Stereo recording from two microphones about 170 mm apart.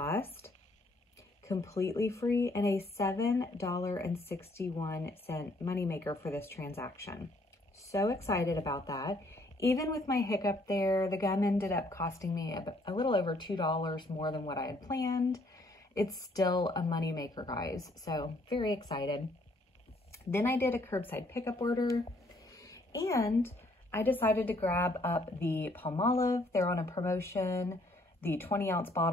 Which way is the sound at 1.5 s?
20° left (ahead or behind).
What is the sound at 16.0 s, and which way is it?
Speech, 20° left (ahead or behind).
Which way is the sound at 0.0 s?
15° left (ahead or behind).